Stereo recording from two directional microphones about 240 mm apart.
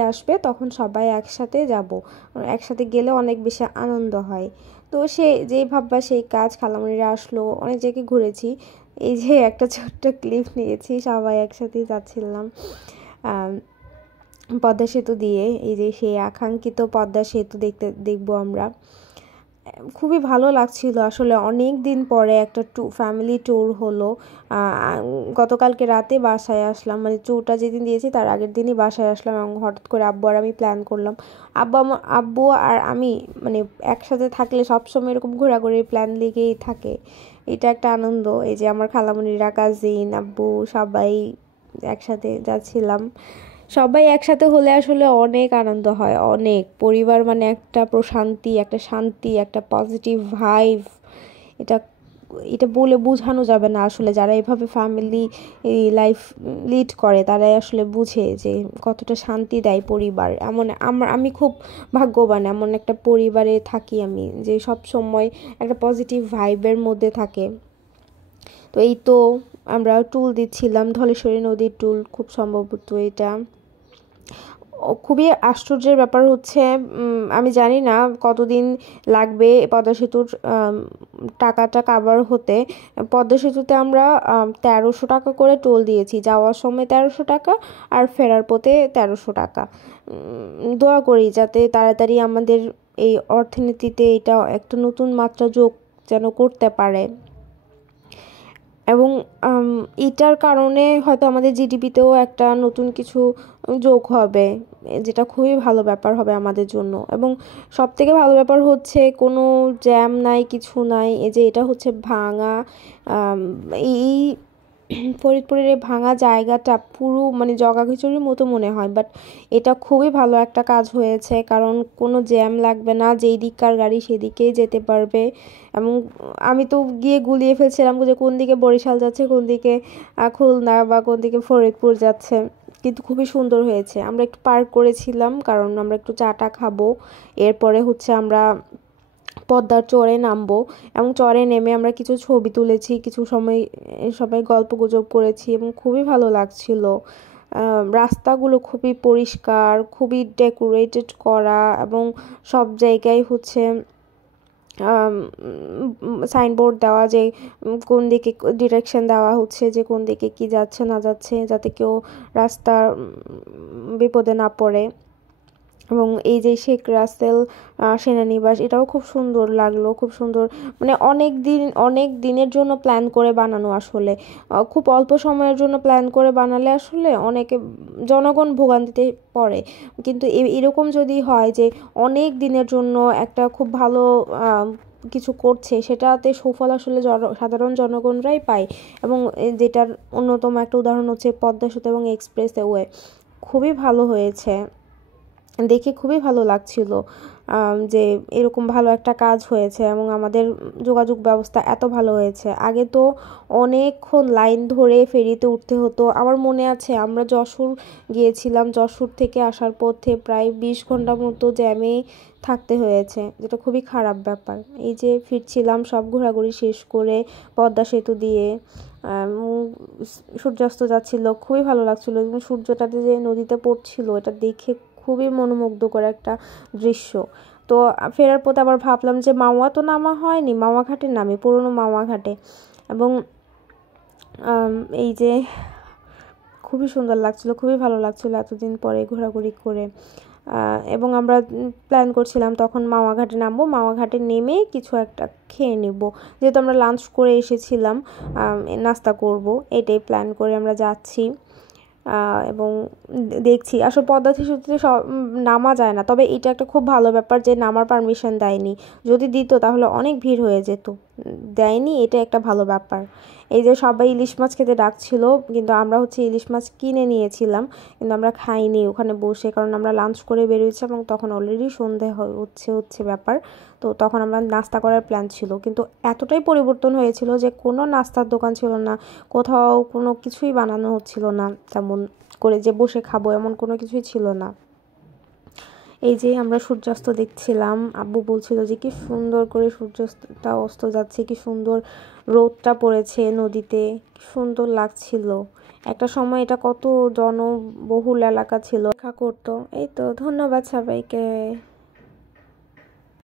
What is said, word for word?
আসবে তখন সবাই একসাথে যাব, একসাথে গেলে অনেক বেশি আনন্দ হয়। তো সে যেই ভাববা সেই কাজ, খালামণিরা আসলো, অনেক জায়গায় ঘুরেছি। এই যে একটা ছোট্ট ক্লিপ নিয়েছি, সবাই একসাথে যাচ্ছিলাম পদ্মা সেতু দিয়ে। এই যে সেই আকাঙ্ক্ষিত পদ্মা সেতু দেখতে দেখবো আমরা। খুবই ভালো লাগছিল আসলে, অনেক দিন পরে একটা টু ফ্যামিলি ট্যুর হলো। গতকালকে রাতে বাসায় আসলাম, মানে ট্যুরটা যেদিন দিয়েছি তার আগের দিনই বাসায় আসলাম এবং হঠাৎ করে আব্বু আর আমি প্ল্যান করলাম। আব্বু আব্বু আর আমি মানে একসাথে থাকলে সবসময় এরকম ঘোরাঘুরির প্ল্যান লেগেই থাকে, এটা একটা আনন্দ। এই যে আমার খালামণিরা, কাজিন, আব্বু সবাই একসাথে যাচ্ছিলাম। সবাই একসাথে হলে আসলে অনেক আনন্দ হয়, অনেক। পরিবার মানে একটা প্রশান্তি, একটা শান্তি, একটা পজিটিভ ভাইব, এটা এটা বলে বোঝানো যাবে না আসলে। যারা এভাবে ফ্যামিলি লাইফ লিড করে তারাই আসলে বুঝে যে কতটা শান্তি দেয় পরিবার। এমন আমার আমি খুব ভাগ্যবান, এমন একটা পরিবারে থাকি আমি যে সব সময় একটা পজিটিভ ভাইবের মধ্যে থাকে। তো এই তো আমরা টুল দিচ্ছিলাম, ধলেশ্বরী নদীর টুল খুব সম্ভবত এটা। খুবই আশ্চর্যের ব্যাপার হচ্ছে, আমি জানি না কতদিন লাগবে পদ্মা সেতুর টাকাটা কাভার হতে। পদ্মা সেতুতে আমরা তেরোশো টাকা করে টোল দিয়েছি, যাওয়ার সময় তেরোশো টাকা আর ফেরার পথে তেরোশো টাকা। দোয়া করি যাতে তাড়াতাড়ি আমাদের এই অর্থনীতিতে এটা একটা নতুন মাত্রা যোগ যেন করতে পারে, এবং এটার কারণে হয়তো আমাদের জিডিপিতেও একটা নতুন কিছু যোগ হবে, যেটা খুবই ভালো ব্যাপার হবে আমাদের জন্য। এবং সবথেকে ভালো ব্যাপার হচ্ছে কোনো জ্যাম নাই, কিছু নাই। এই যে এটা হচ্ছে ভাঙা, এই ফরিদপুরের এই ভাঙা জায়গাটা পুরো মানে জগাখিচুড়ির মতো মনে হয়, বাট এটা খুবই ভালো একটা কাজ হয়েছে, কারণ কোনো জ্যাম লাগবে না, যেই দিককার গাড়ি সেদিকেই যেতে পারবে। এবং আমি তো গিয়ে গুলিয়ে ফেলছিলাম যে কোন দিকে বরিশাল যাচ্ছে, কোন দিকে খুলনা বা কোন দিকে ফরিদপুর যাচ্ছে, কিন্তু খুবই সুন্দর হয়েছে। আমরা একটু পার্ক করেছিলাম কারণ আমরা একটু চাটা খাবো, এরপরে হচ্ছে আমরা পদ্মার চরে নামবো এবং চরে নেমে আমরা কিছু ছবি তুলেছি, কিছু সময় সবাই গল্প গুজব করেছি এবং খুবই ভালো লাগছিল। রাস্তাগুলো খুবই পরিষ্কার, খুবই ডেকোরেটেড করা এবং সব জায়গায় হচ্ছে সাইনবোর্ড দেওয়া, যে কোন দিকে ডিরেকশন দেওয়া হচ্ছে, যে কোন দিকে কি যাচ্ছে না যাচ্ছে, যাতে কেউ রাস্তা বিপদে না পড়ে। এবং এই যে শেখ রাসেল সেনানিবাস, এটাও খুব সুন্দর লাগলো, খুব সুন্দর, মানে অনেক দিন অনেক দিনের জন্য প্ল্যান করে বানানো। আসলে খুব অল্প সময়ের জন্য প্ল্যান করে বানালে আসলে অনেকে জনগণ ভোগান্তিতে পড়ে, কিন্তু এরকম যদি হয় যে অনেক দিনের জন্য একটা খুব ভালো কিছু করছে, সেটাতে সুফল আসলে সাধারণ জনগণরাই পায়। এবং যেটার অন্যতম একটা উদাহরণ হচ্ছে পদ্মা সেতু এবং এক্সপ্রেসওয়ে, খুবই ভালো হয়েছে, দেখে খুবই ভালো লাগছিল যে এরকম ভালো একটা কাজ হয়েছে এবং আমাদের যোগাযোগ ব্যবস্থা এত ভালো হয়েছে। আগে তো অনেকক্ষণ লাইন ধরে ফেরিতে উঠতে হতো। আমার মনে আছে আমরা যশোর গিয়েছিলাম, যশোর থেকে আসার পথে প্রায় বিশ ঘন্টা মতো জ্যামে থাকতে হয়েছে, যেটা খুবই খারাপ ব্যাপার। এই যে ফিরছিলাম সব ঘোরাঘুরি শেষ করে পদ্মা সেতু দিয়ে, সূর্যাস্ত যাচ্ছিল, খুবই ভালো লাগছিল এবং সূর্যটাতে যে নদীতে পড়ছিল এটা দেখে খুবই মনোমুগ্ধকর একটা দৃশ্য। তো ফেরার পথে আবার ভাবলাম যে মাওয়া তো নামা হয়নি, মাওয়া ঘাটে নামি, পুরনো মাওয়া ঘাটে, এবং এই যে খুবই সুন্দর লাগছিল, খুবই ভালো লাগছিল এতদিন পরে ঘোরাঘুরি করে। এবং আমরা প্ল্যান করছিলাম তখন মাওয়া ঘাটে নামবো, মাওয়া ঘাটে নেমে কিছু একটা খেয়ে নেব, যেহেতু আমরা লাঞ্চ করে এসেছিলাম, নাস্তা করব, এটাই প্ল্যান করে আমরা যাচ্ছি। এবং দেখছি আসলে পদ্মা সেতুতে সব নামা যায় না, তবে এটা একটা খুব ভালো ব্যাপার যে নামার পারমিশন দেয়নি, যদি দিত তাহলে অনেক ভিড় হয়ে যেত, দেয়নি, এটা একটা ভালো ব্যাপার। এই যে সবাই ইলিশ মাছ খেতে ডাকছিল, কিন্তু আমরা হচ্ছে ইলিশ মাছ কিনে নিয়েছিলাম, কিন্তু আমরা খাইনি ওখানে বসে, কারণ আমরা লাঞ্চ করে বেরোয়েছি এবং তখন অলরেডি সন্ধে হচ্ছে হচ্ছে ব্যাপার। তো তখন আমরা নাস্তা করার প্ল্যান ছিল, কিন্তু এতটাই পরিবর্তন হয়েছিল যে কোনো নাস্তার দোকান ছিল না, কোথাও কোনো কিছুই বানানো হচ্ছিল না তেমন করে যে বসে খাবো, এমন কোনো কিছুই ছিল না। এই যে আমরা সূর্যাস্ত দেখছিলাম, আব্বু বলছিল যে কি সুন্দর করে সূর্যাস্তটা অস্ত যাচ্ছে, কি সুন্দর রোদটা পড়েছে নদীতে, কি সুন্দর লাগছিল। একটা সময় এটা কত জনবহুল এলাকা ছিল, দেখা করতো। এই তো, ধন্যবাদ সবাইকে।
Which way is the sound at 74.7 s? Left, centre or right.
Right.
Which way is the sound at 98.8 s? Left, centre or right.
Right.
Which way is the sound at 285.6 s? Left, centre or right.
Right.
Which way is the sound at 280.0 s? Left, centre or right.
Right.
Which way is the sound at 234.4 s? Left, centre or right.
Right.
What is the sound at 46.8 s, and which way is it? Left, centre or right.
Speech, right.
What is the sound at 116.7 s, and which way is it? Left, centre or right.
Speech, right.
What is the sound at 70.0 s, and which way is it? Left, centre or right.
Speech, right.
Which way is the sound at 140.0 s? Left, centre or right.
Right.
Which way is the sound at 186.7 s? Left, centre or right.
Right.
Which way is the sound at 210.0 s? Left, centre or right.
Right.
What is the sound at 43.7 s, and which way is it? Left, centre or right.
Speech, right.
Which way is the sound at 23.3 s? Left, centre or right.
Right.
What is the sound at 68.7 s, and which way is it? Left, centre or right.
Speech, right.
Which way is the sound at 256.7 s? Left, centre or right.
Right.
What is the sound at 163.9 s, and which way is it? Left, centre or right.
A woman's voice, right.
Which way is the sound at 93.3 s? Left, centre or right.
Right.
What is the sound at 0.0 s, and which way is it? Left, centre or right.
A woman's voice, right.